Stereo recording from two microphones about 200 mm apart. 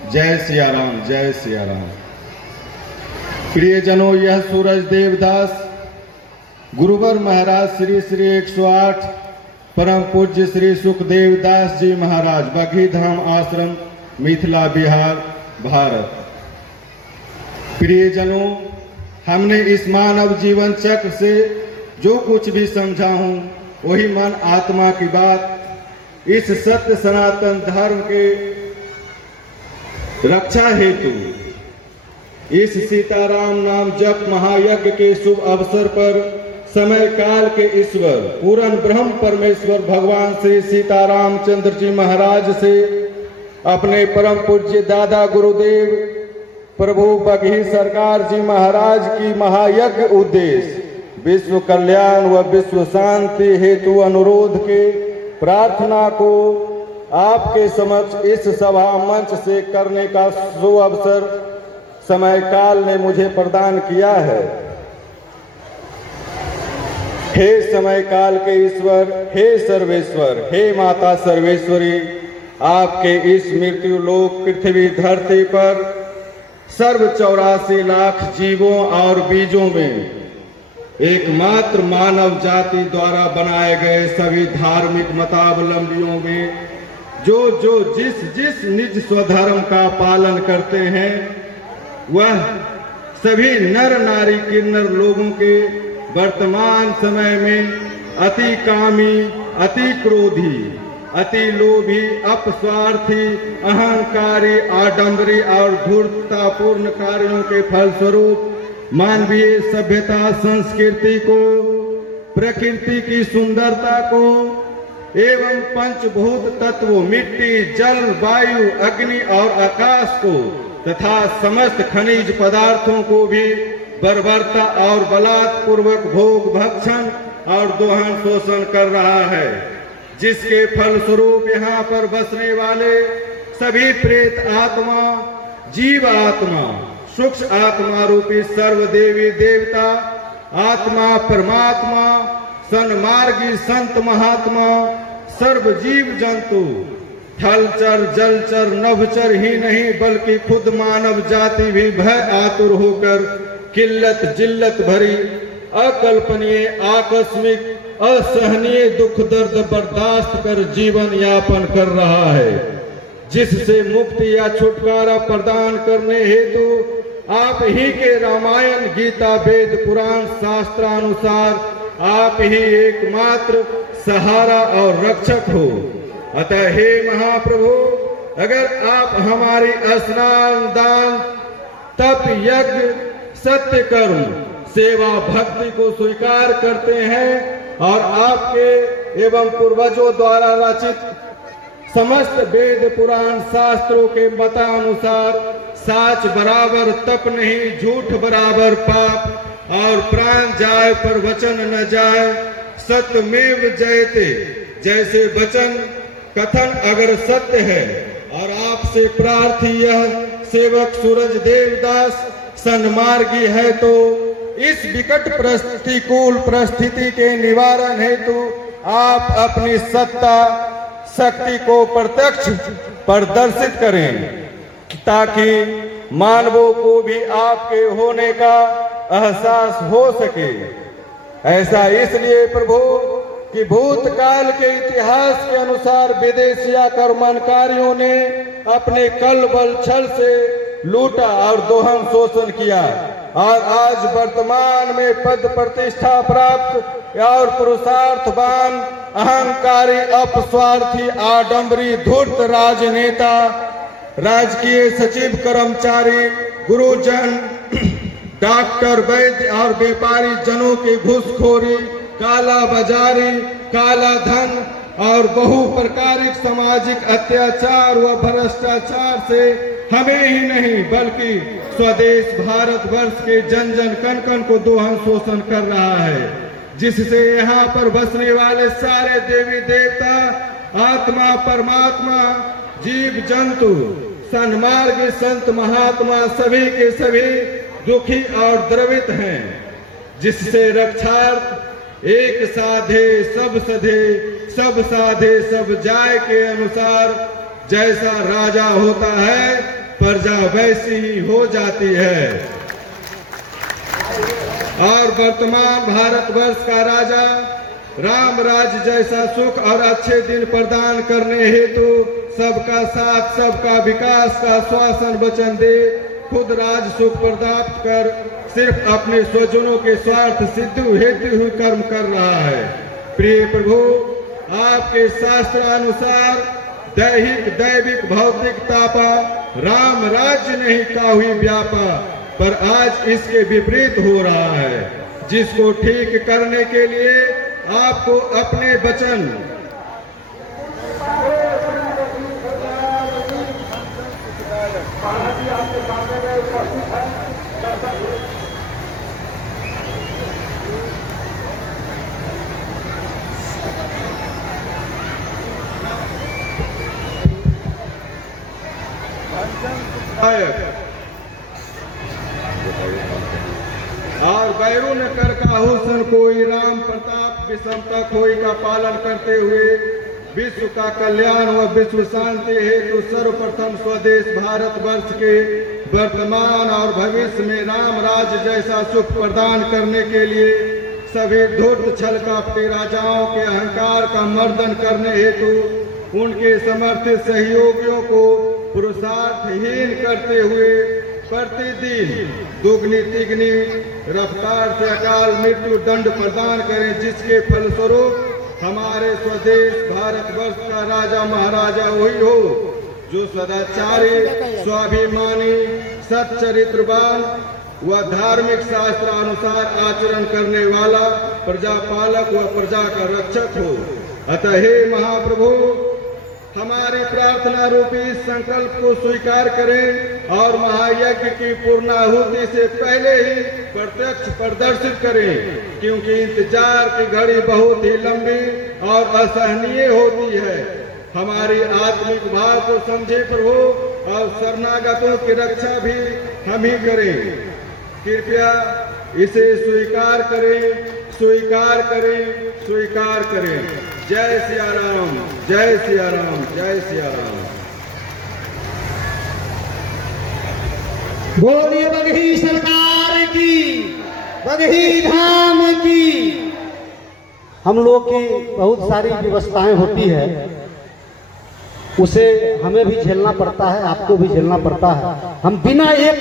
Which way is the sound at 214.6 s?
20° right (ahead or behind).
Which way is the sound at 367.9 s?
35° right (ahead or behind).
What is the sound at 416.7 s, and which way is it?
A man's voice, 35° right (ahead or behind).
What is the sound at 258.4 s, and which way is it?
A man's voice, 20° right (ahead or behind).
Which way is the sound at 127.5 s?
40° right (ahead or behind).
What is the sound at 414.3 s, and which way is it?
A man's voice, 35° right (ahead or behind).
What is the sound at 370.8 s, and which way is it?
A man's voice, 35° right (ahead or behind).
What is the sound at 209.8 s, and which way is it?
A man's voice, 35° right (ahead or behind).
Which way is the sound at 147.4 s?
40° right (ahead or behind).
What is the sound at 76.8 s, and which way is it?
A man's voice, 15° right (ahead or behind).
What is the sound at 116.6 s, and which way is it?
A man's voice, 40° right (ahead or behind).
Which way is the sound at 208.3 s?
35° right (ahead or behind).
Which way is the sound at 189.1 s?
15° right (ahead or behind).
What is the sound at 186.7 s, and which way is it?
A man's voice, 30° right (ahead or behind).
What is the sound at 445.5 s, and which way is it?
A man's voice, 40° right (ahead or behind).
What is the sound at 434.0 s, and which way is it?
A man's voice, 35° right (ahead or behind).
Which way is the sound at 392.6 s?
35° right (ahead or behind).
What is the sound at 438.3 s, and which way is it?
A man's voice, 35° right (ahead or behind).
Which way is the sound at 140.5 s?
40° right (ahead or behind).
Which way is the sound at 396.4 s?
35° right (ahead or behind).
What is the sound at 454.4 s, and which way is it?
Speech, 20° right (ahead or behind).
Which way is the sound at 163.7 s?
30° right (ahead or behind).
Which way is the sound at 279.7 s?
40° right (ahead or behind).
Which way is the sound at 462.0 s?
25° left (ahead or behind).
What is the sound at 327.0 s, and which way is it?
A man's voice, 40° right (ahead or behind).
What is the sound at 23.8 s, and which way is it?
A man's voice, 50° right (ahead or behind).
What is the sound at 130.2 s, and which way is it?
A man's voice, 40° right (ahead or behind).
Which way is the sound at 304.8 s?
40° right (ahead or behind).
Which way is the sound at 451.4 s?
30° right (ahead or behind).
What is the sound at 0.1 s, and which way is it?
A man's voice, 45° right (ahead or behind).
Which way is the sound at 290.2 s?
35° right (ahead or behind).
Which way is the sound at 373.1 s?
35° right (ahead or behind).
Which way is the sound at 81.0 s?
30° right (ahead or behind).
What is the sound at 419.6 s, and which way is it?
A man's voice, 35° right (ahead or behind).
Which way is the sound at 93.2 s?
40° right (ahead or behind).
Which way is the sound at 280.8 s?
35° right (ahead or behind).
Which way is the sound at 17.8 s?
45° right (ahead or behind).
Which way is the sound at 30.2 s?
45° right (ahead or behind).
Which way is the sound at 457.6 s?
5° left (ahead or behind).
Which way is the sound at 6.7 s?
40° right (ahead or behind).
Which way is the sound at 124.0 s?
40° right (ahead or behind).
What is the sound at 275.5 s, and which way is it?
A man's voice, 35° right (ahead or behind).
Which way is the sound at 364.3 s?
35° right (ahead or behind).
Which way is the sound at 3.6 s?
45° right (ahead or behind).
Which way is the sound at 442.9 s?
40° right (ahead or behind).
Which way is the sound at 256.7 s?
20° right (ahead or behind).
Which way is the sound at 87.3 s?
35° right (ahead or behind).